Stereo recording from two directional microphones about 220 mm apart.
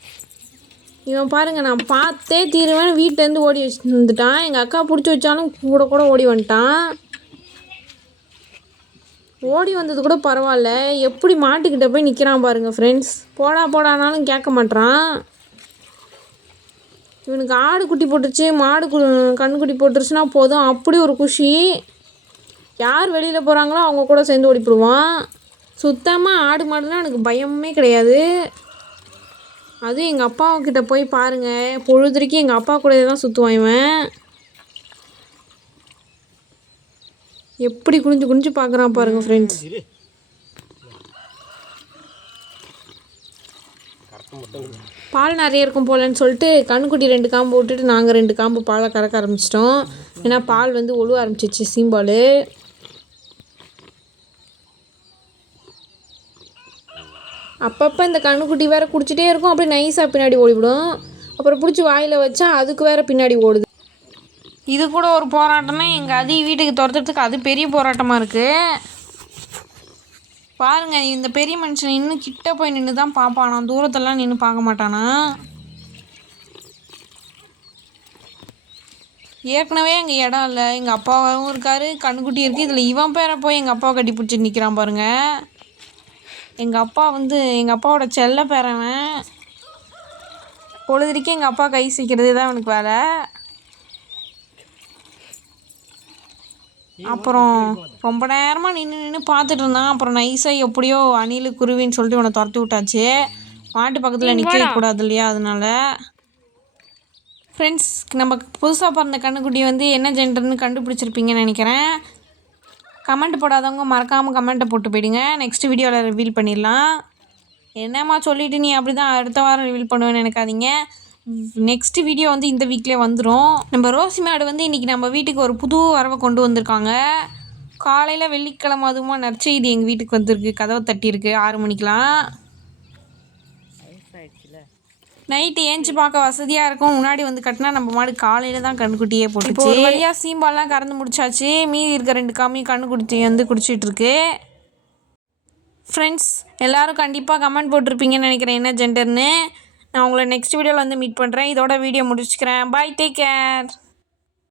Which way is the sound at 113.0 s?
20° right (ahead or behind).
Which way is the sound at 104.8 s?
25° right (ahead or behind).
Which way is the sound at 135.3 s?
25° right (ahead or behind).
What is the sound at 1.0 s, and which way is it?
A woman's voice, 15° right (ahead or behind).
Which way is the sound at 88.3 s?
25° right (ahead or behind).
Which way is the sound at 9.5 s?
15° right (ahead or behind).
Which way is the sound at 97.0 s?
20° right (ahead or behind).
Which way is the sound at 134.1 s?
25° left (ahead or behind).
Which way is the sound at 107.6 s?
25° right (ahead or behind).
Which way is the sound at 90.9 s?
15° right (ahead or behind).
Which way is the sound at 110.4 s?
20° right (ahead or behind).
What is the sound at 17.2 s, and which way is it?
A woman's voice, 15° right (ahead or behind).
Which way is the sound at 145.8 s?
25° right (ahead or behind).